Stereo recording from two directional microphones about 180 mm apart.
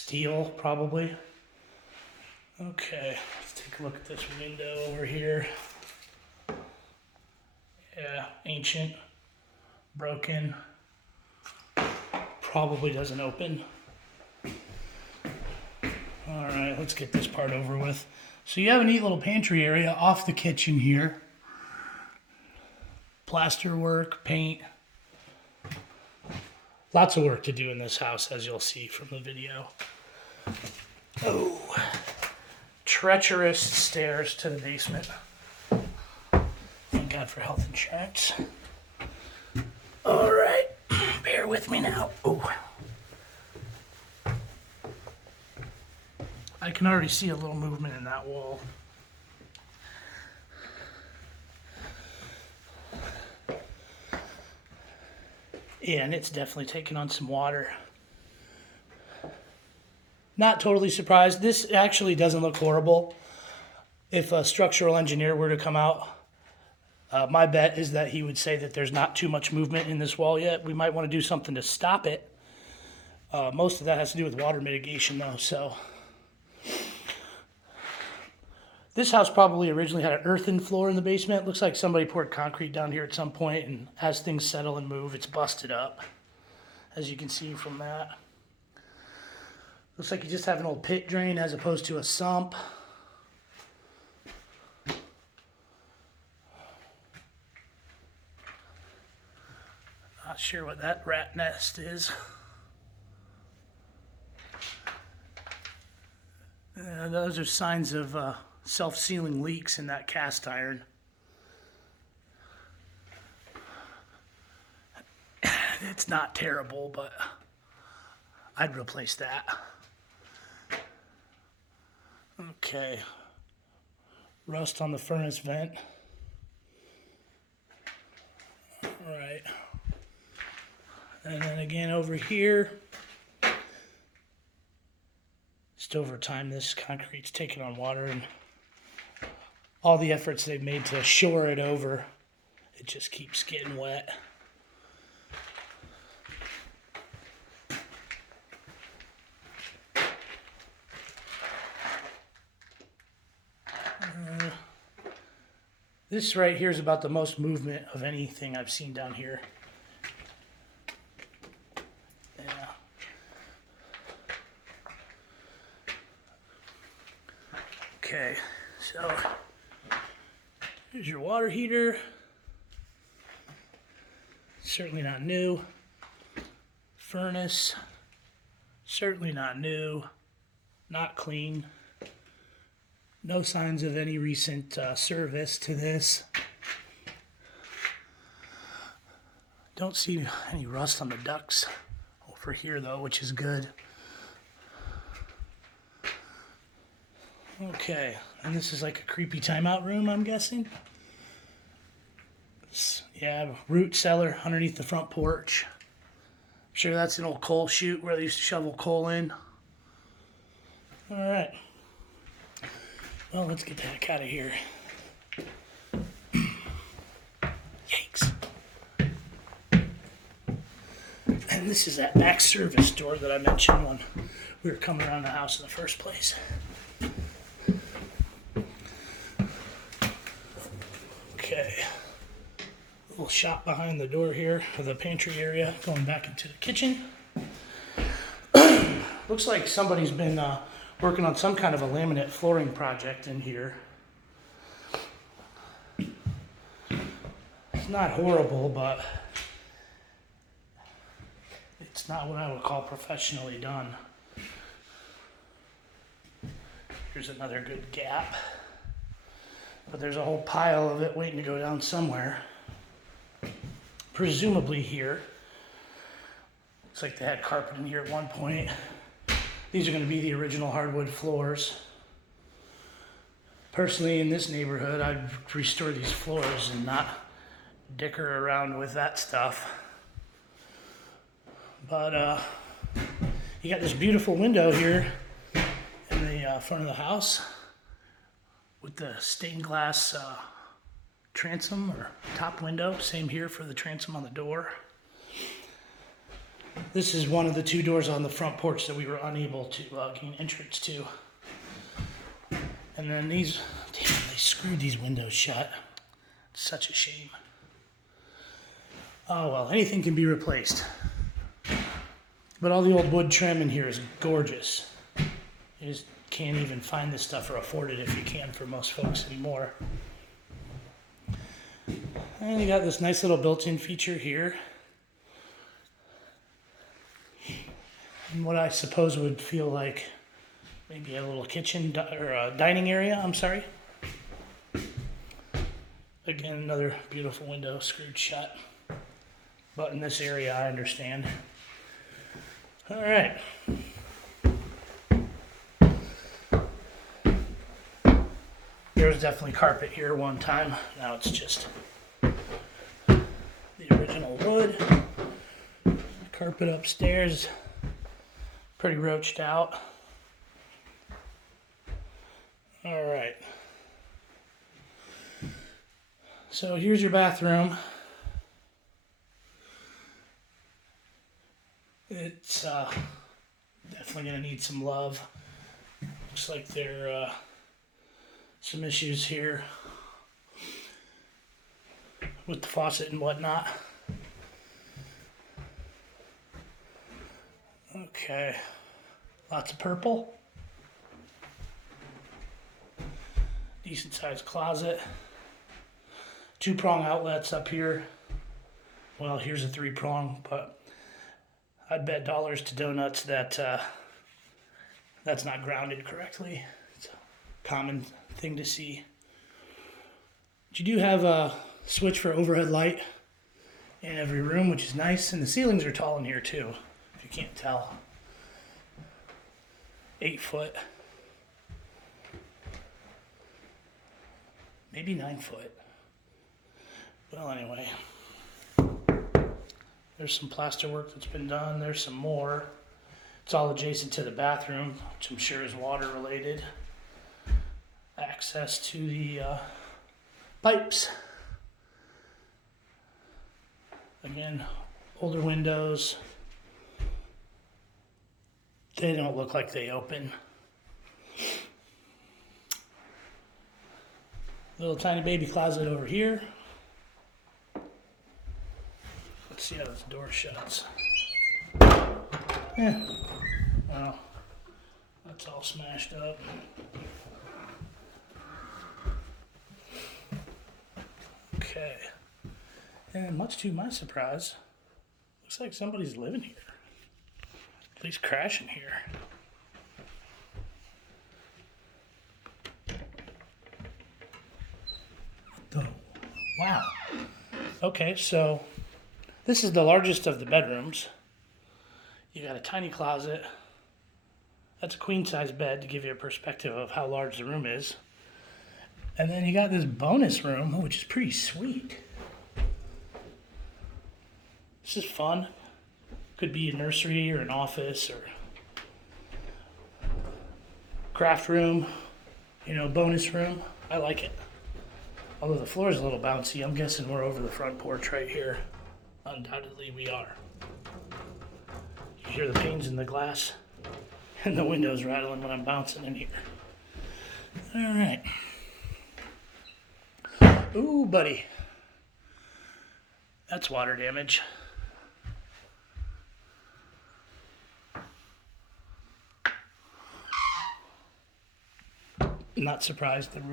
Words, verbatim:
steel, probably. Okay, let's take a look at this window over here. Yeah, ancient, broken, probably doesn't open. All right, let's get this part over with. So you have a neat little pantry area off the kitchen here. Plaster work, paint. Lots of work to do in this house, as you'll see from the video. Oh, treacherous stairs to the basement. Thank God for health insurance. All right, bear with me now. Oh, I can already see a little movement in that wall. Yeah, and it's definitely taken on some water. Not totally surprised. This actually doesn't look horrible. If a structural engineer were to come out, uh, my bet is that he would say that there's not too much movement in this wall yet. We might want to do something to stop it. Uh, most of that has to do with water mitigation, though, so... This house probably originally had an earthen floor in the basement. Looks like somebody poured concrete down here at some point, and as things settle and move, it's busted up, as you can see from that. Looks like you just have an old pit drain as opposed to a sump. Not sure what that rat nest is. Uh, those are signs of uh, self-sealing leaks in that cast iron. It's not terrible, but I'd replace that. Okay. Rust on the furnace vent. All right. And then again over here. Just over time, this concrete's taken on water, and all the efforts they've made to shore it over, it just keeps getting wet. Uh, this right here is about the most movement of anything I've seen down here. Yeah. Okay, so here's your water heater. Certainly not new. Furnace. Certainly not new. Not clean. No signs of any recent uh, service to this. Don't see any rust on the ducts over here though, which is good. Okay, and this is like a creepy timeout room, I'm guessing. Yeah, root cellar underneath the front porch. I'm sure that's an old coal chute where they used to shovel coal in. All right. Well, let's get the heck out of here. Yikes. And this is that back service door that I mentioned when we were coming around the house in the first place. Okay. Little shop behind the door here, or the pantry area, going back into the kitchen. Looks like somebody's been uh, working on some kind of a laminate flooring project in here. It's not horrible, but it's not what I would call professionally done. Here's another good gap. But there's a whole pile of it waiting to go down somewhere. Presumably here. Looks like they had carpet in here at one point. These are going to be the original hardwood floors. Personally, in this neighborhood, I'd restore these floors and not dicker around with that stuff. But uh, you got this beautiful window here in the uh, front of the house. with the stained glass uh, transom or top window. Same here for the transom on the door. This is one of the two doors on the front porch that we were unable to uh, gain entrance to. And then these, damn, they screwed these windows shut. It's such a shame. Oh well, anything can be replaced. But all the old wood trim in here is gorgeous. You just can't even find this stuff or afford it if you can for most folks anymore. And you got this nice little built-in feature here. And what I suppose would feel like maybe a little kitchen or a dining area, I'm sorry. Again, another beautiful window screwed shut. But in this area, I understand. All right. There was definitely carpet here one time. Now it's just the original wood. Carpet upstairs, pretty roached out. All right. So here's your bathroom. It's uh, definitely going to need some love. Looks like there are uh, some issues here with the faucet and whatnot. Okay, lots of purple. Decent sized closet. Two prong outlets up here. Well, here's a three prong, but I'd bet dollars to donuts that uh, that's not grounded correctly. It's a common thing to see. But you do have a switch for overhead light in every room, which is nice. And the ceilings are tall in here too, if you can't tell. Eight foot. Maybe nine foot. Well, anyway. There's some plaster work that's been done. There's some more. It's all adjacent to the bathroom, which I'm sure is water related. Access to the uh, pipes. Again, older windows. They don't look like they open. Little tiny baby closet over here. Let's see how this door shuts. Yeah. Well, that's all smashed up. Okay. And much to my surprise, looks like somebody's living here. At least crashing here. Oh, wow. Okay, so this is the largest of the bedrooms. You got a tiny closet. That's a queen size bed to give you a perspective of how large the room is. And then you got this bonus room, which is pretty sweet. This is fun. Could be a nursery or an office or craft room, you know, bonus room. I like it. Although the floor is a little bouncy, I'm guessing we're over the front porch right here. Undoubtedly we are. You hear the panes in the glass and the windows rattling when I'm bouncing in here. All right. Ooh, buddy. That's water damage. Not surprised. The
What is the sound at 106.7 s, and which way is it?
Speech, 10° left (ahead or behind).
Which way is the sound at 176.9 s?
40° left (ahead or behind).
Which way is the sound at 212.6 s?
50° left (ahead or behind).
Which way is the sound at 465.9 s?
65° left (ahead or behind).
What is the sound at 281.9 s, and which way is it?
A man's voice, 50° left (ahead or behind).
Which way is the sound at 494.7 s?
35° left (ahead or behind).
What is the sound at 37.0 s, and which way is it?
Speech, 35° left (ahead or behind).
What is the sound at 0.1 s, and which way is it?
Speech, 30° left (ahead or behind).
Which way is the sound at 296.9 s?
35° left (ahead or behind).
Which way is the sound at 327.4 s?
40° left (ahead or behind).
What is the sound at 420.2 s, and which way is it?
Speech, 45° left (ahead or behind).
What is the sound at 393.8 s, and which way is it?
Speech, 35° left (ahead or behind).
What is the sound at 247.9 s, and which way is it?
A man's voice, 30° left (ahead or behind).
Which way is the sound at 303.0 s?
25° left (ahead or behind).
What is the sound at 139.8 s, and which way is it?
Speech, 50° left (ahead or behind).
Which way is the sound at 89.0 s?
20° left (ahead or behind).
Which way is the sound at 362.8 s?
45° left (ahead or behind).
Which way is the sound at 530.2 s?
55° left (ahead or behind).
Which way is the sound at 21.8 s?
35° left (ahead or behind).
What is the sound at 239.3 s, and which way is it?
A man's voice, 25° left (ahead or behind).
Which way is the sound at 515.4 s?
45° left (ahead or behind).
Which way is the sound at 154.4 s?
75° right (ahead or behind).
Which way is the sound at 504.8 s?
45° left (ahead or behind).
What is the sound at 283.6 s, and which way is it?
A man's voice, 40° left (ahead or behind).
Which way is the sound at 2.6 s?
35° left (ahead or behind).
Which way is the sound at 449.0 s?
45° left (ahead or behind).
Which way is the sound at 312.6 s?
25° left (ahead or behind).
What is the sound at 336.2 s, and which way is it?
Speech, 30° left (ahead or behind).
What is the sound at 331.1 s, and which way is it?
Speech, 35° left (ahead or behind).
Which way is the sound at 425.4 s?
45° left (ahead or behind).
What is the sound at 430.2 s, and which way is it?
Speech, 30° left (ahead or behind).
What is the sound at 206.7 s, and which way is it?
Speech, 35° left (ahead or behind).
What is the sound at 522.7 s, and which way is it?
A man's voice, 40° left (ahead or behind).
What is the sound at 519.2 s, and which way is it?
A man's voice, 25° left (ahead or behind).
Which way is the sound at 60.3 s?
45° left (ahead or behind).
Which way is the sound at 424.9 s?
45° left (ahead or behind).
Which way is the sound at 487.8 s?
45° left (ahead or behind).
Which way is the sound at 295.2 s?
40° left (ahead or behind).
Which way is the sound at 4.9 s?
50° left (ahead or behind).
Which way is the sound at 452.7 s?
30° left (ahead or behind).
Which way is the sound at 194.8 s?
25° left (ahead or behind).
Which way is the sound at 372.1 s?
35° left (ahead or behind).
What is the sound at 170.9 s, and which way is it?
Speech, 35° left (ahead or behind).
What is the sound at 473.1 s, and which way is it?
Speech, 75° left (ahead or behind).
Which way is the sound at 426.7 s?
45° left (ahead or behind).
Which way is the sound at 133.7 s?
40° left (ahead or behind).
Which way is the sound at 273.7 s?
25° left (ahead or behind).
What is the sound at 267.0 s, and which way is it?
Speech, 25° left (ahead or behind).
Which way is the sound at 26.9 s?
50° left (ahead or behind).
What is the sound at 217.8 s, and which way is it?
Beatboxing, 45° left (ahead or behind).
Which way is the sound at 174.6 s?
60° left (ahead or behind).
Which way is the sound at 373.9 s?
40° left (ahead or behind).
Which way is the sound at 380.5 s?
40° left (ahead or behind).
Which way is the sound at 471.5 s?
65° left (ahead or behind).